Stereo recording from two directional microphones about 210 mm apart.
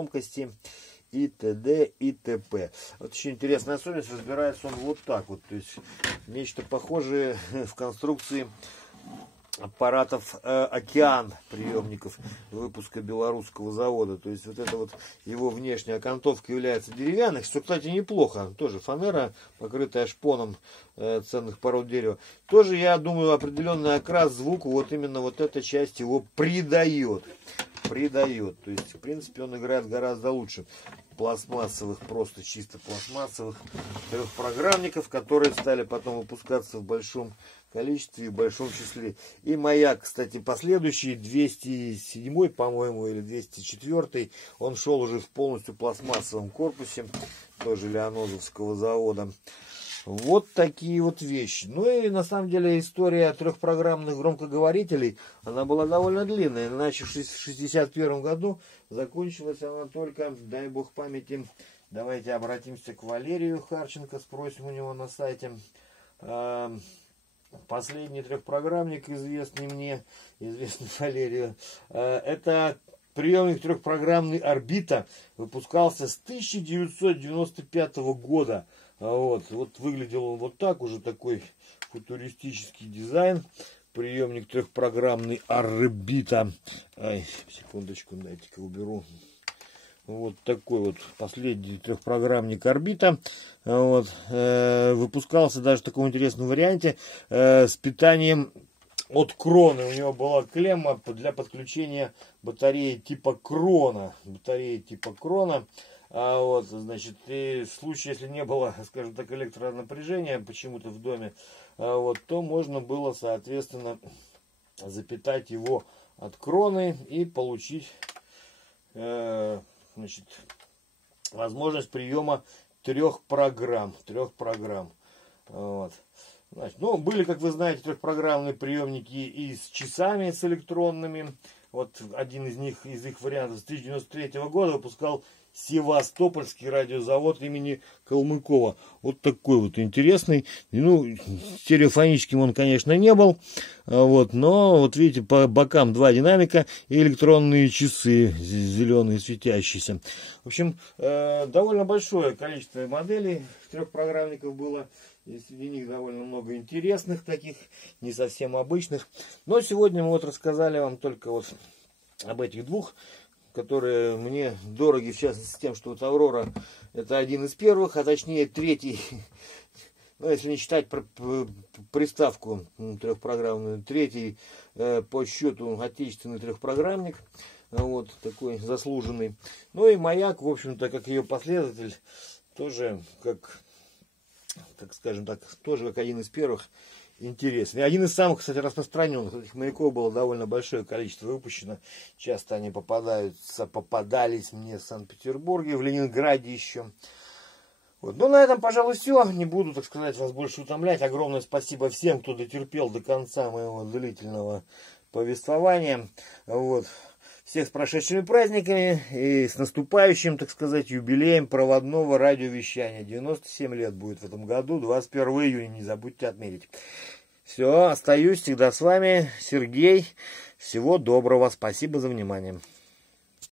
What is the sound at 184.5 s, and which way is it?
Speech, 35° left (ahead or behind).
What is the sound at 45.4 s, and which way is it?
Speech, 15° left (ahead or behind).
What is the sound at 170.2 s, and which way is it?
Speech, 20° left (ahead or behind).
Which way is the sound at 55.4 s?
10° left (ahead or behind).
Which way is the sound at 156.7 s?
40° left (ahead or behind).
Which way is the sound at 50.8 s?
30° left (ahead or behind).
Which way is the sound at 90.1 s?
30° left (ahead or behind).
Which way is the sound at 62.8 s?
30° left (ahead or behind).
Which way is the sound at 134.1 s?
30° left (ahead or behind).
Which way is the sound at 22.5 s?
25° left (ahead or behind).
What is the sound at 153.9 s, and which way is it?
Speech, 40° left (ahead or behind).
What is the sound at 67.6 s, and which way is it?
Speech, 30° left (ahead or behind).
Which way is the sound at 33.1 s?
Centre (ahead or behind).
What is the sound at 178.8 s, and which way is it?
Speech, 20° left (ahead or behind).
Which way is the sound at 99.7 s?
40° left (ahead or behind).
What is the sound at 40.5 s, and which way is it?
Speech, 30° left (ahead or behind).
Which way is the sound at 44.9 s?
30° left (ahead or behind).